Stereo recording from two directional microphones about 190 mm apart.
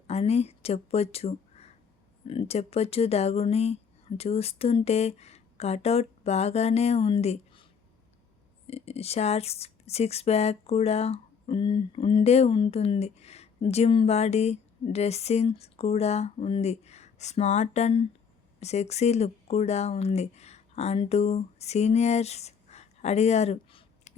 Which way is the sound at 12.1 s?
35° left (ahead or behind).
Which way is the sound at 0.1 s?
35° left (ahead or behind).